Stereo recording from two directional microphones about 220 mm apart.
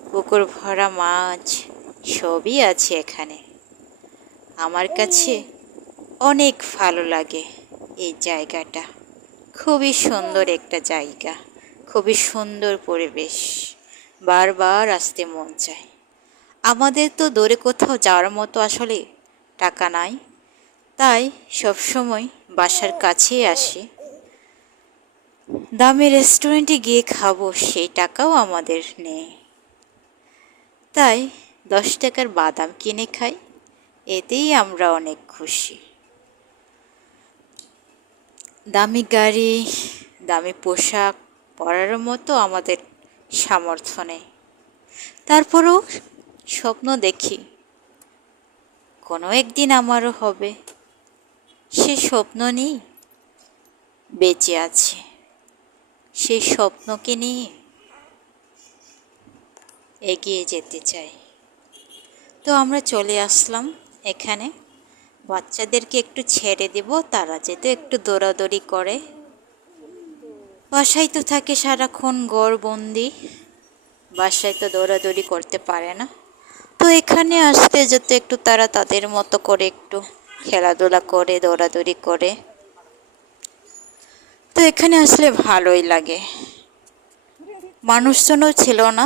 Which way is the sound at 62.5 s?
35° right (ahead or behind).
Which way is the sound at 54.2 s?
45° right (ahead or behind).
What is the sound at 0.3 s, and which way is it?
Speech, 40° right (ahead or behind).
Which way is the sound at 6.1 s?
40° right (ahead or behind).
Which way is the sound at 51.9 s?
40° right (ahead or behind).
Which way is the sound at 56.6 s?
40° right (ahead or behind).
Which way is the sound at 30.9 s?
40° right (ahead or behind).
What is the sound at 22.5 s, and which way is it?
A woman's voice, 45° right (ahead or behind).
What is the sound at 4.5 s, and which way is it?
Speech, 40° right (ahead or behind).